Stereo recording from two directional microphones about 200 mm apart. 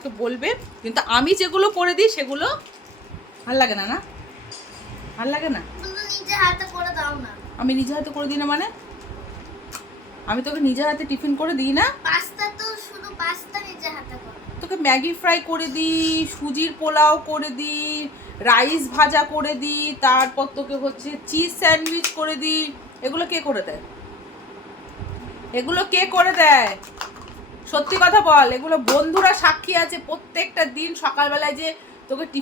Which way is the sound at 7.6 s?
10° left (ahead or behind).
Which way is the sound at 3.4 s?
15° left (ahead or behind).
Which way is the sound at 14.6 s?
10° left (ahead or behind).